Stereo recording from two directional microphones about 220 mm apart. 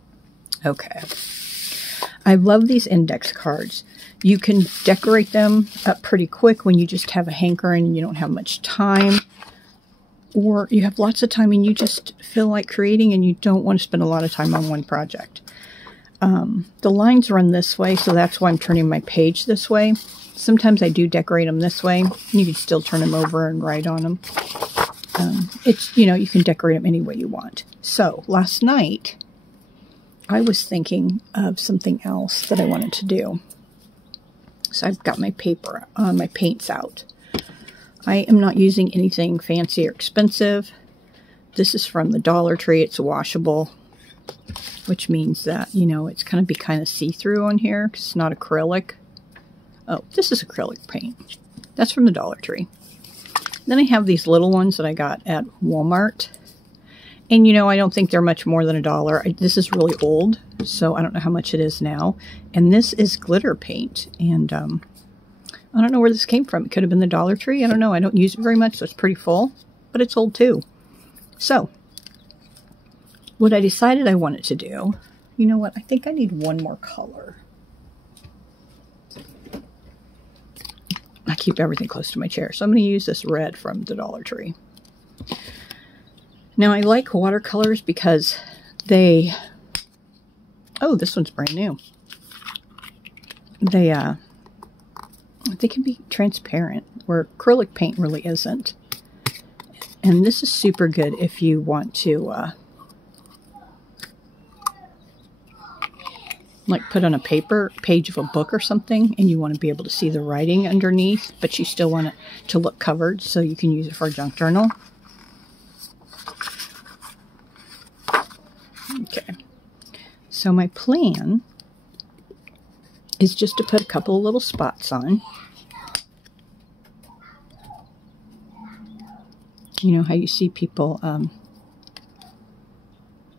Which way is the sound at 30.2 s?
10° left (ahead or behind).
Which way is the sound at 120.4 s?
10° left (ahead or behind).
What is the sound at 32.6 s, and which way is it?
Speech, 5° right (ahead or behind).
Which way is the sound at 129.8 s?
25° left (ahead or behind).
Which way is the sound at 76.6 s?
50° right (ahead or behind).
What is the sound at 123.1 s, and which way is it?
Speech, 20° left (ahead or behind).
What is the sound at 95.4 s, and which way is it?
Speech, 5° left (ahead or behind).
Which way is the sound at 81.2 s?
5° left (ahead or behind).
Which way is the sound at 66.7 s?
5° left (ahead or behind).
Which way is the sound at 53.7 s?
5° left (ahead or behind).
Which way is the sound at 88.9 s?
10° left (ahead or behind).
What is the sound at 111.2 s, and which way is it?
Speech, centre (ahead or behind).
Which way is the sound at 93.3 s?
10° left (ahead or behind).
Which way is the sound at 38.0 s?
10° right (ahead or behind).